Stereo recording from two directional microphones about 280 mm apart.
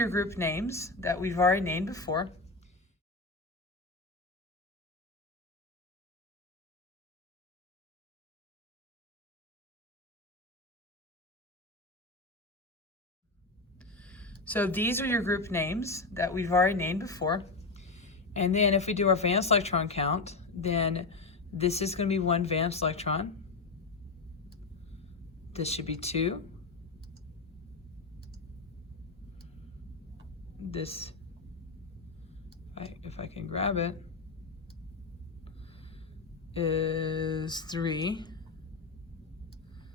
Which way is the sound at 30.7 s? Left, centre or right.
Left.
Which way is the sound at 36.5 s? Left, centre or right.
Centre.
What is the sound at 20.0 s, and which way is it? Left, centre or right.
Speech, left.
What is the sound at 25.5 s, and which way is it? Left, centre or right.
Speech, left.